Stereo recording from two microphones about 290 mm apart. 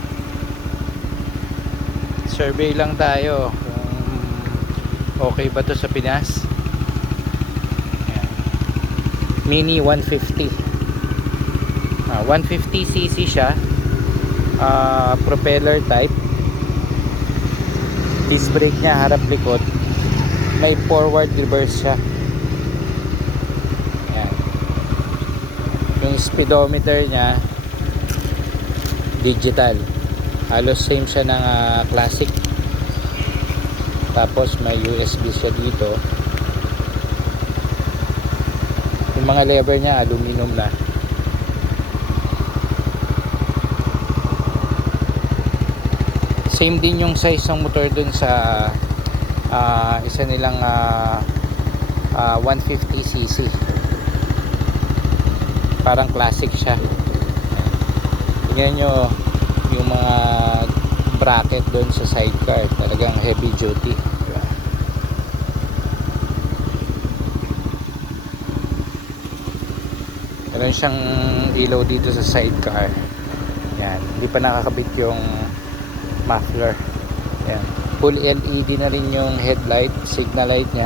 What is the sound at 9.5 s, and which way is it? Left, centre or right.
Speech, centre.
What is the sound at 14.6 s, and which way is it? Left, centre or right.
Speech, centre.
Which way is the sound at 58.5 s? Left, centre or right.
Centre.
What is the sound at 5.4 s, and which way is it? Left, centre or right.
Speech, centre.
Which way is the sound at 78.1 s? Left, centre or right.
Centre.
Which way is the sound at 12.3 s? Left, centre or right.
Centre.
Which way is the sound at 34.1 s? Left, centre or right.
Centre.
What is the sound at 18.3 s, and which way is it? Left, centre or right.
Speech, centre.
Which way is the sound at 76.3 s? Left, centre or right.
Centre.